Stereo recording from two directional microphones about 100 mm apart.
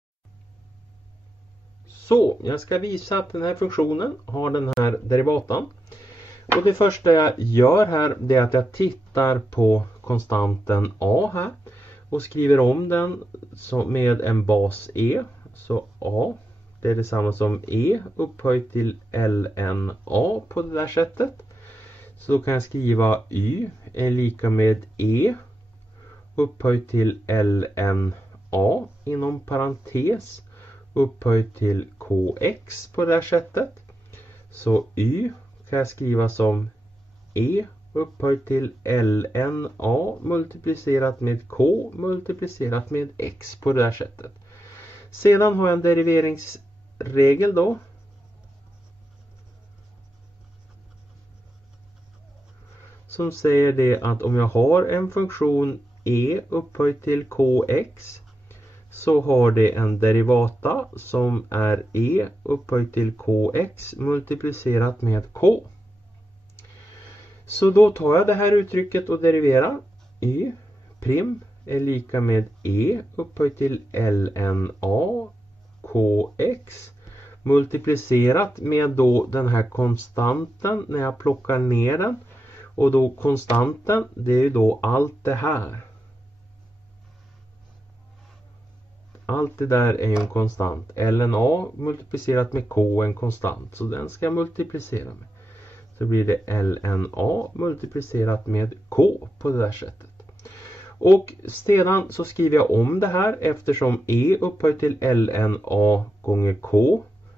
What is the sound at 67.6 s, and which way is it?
Speech, 25° left (ahead or behind).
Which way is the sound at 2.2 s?
35° left (ahead or behind).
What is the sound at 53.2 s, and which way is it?
Speech, 25° left (ahead or behind).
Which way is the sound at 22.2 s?
20° left (ahead or behind).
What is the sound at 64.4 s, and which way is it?
Speech, 25° left (ahead or behind).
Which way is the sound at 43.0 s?
30° left (ahead or behind).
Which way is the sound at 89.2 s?
25° left (ahead or behind).